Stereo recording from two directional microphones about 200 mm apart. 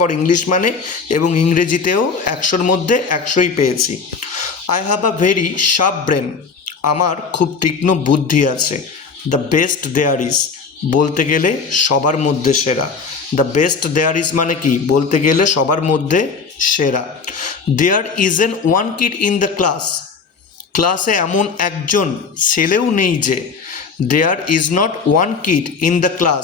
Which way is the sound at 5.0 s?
40° left (ahead or behind).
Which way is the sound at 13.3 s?
40° left (ahead or behind).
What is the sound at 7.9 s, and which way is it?
Speech, 40° left (ahead or behind).